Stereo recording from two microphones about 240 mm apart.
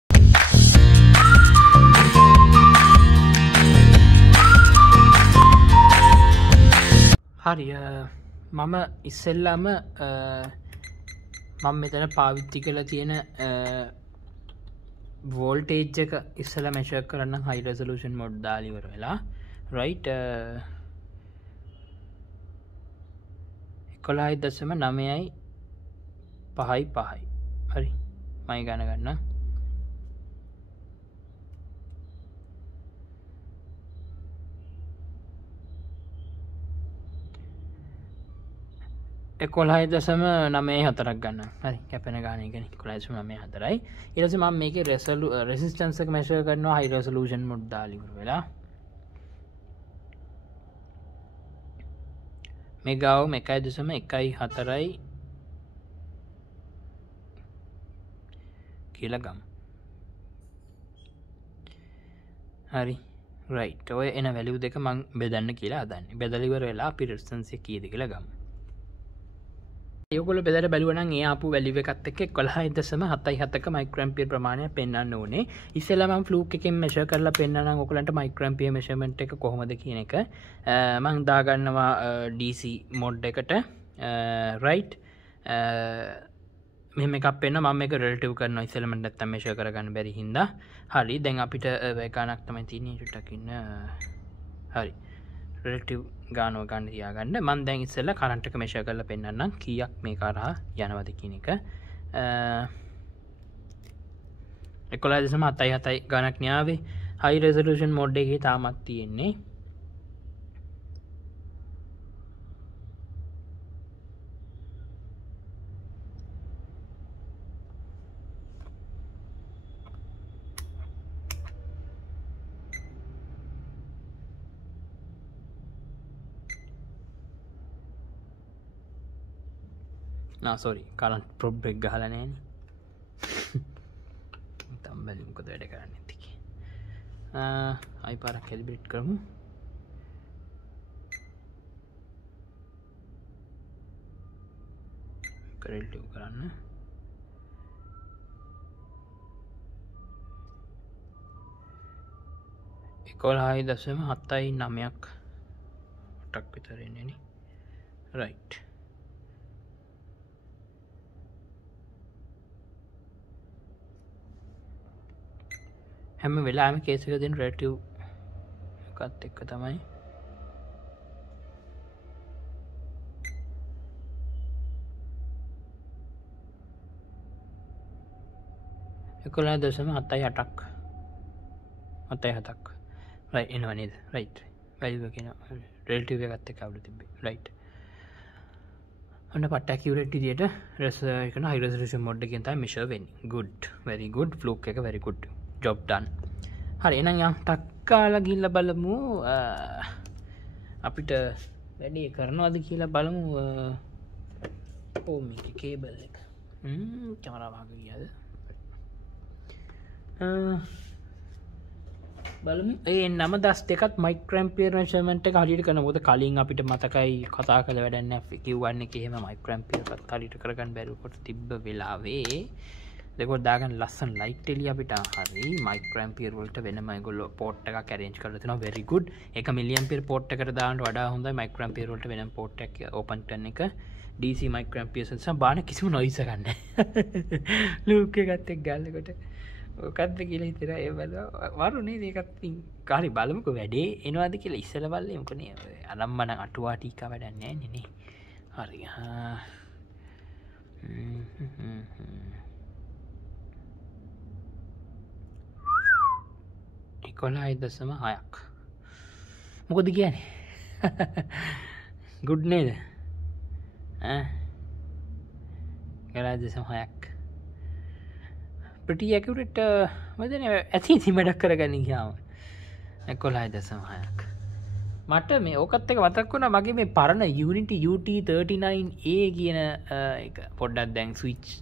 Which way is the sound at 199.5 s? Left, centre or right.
Centre.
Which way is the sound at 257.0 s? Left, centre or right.
Centre.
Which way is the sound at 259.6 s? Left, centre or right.
Centre.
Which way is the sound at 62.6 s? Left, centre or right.
Centre.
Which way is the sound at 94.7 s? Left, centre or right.
Centre.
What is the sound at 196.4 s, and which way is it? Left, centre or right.
Speech, centre.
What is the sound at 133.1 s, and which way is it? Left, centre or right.
Sneeze, centre.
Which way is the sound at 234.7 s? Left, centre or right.
Centre.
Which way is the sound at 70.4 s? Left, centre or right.
Centre.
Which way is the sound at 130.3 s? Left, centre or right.
Centre.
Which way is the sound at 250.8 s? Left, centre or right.
Centre.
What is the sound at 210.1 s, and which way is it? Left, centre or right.
Speech, centre.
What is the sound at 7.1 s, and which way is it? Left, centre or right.
Speech, centre.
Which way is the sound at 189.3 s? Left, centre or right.
Centre.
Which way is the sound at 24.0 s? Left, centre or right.
Centre.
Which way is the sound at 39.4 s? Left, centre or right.
Centre.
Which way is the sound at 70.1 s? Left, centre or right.
Centre.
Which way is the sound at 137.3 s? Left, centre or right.
Centre.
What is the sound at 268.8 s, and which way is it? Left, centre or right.
Speech, centre.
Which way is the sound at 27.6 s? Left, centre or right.
Centre.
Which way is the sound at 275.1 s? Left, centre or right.
Left.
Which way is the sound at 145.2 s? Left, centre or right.
Centre.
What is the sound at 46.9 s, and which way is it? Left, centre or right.
Speech, centre.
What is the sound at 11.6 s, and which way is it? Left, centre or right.
Speech, centre.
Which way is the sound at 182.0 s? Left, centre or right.
Centre.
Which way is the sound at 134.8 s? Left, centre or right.
Centre.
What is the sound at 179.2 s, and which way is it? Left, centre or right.
A man's voice, centre.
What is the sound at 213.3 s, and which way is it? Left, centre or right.
Speech, centre.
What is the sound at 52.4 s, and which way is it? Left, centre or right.
Speech, centre.